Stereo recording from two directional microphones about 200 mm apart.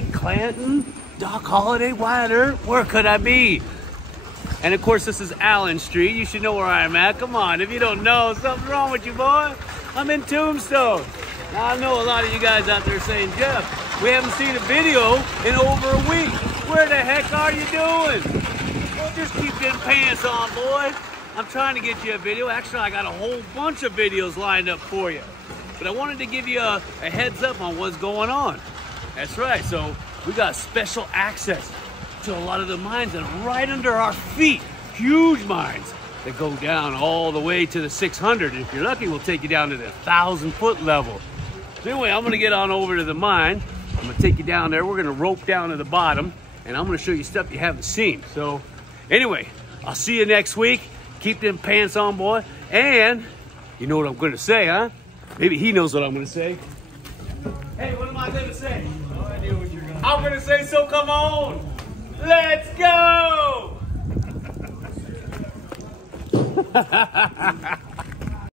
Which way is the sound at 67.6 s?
Centre (ahead or behind).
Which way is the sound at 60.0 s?
5° right (ahead or behind).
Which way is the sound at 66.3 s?
20° left (ahead or behind).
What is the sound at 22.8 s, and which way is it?
Speech, centre (ahead or behind).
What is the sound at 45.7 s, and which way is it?
Speech, 10° right (ahead or behind).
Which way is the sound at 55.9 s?
35° right (ahead or behind).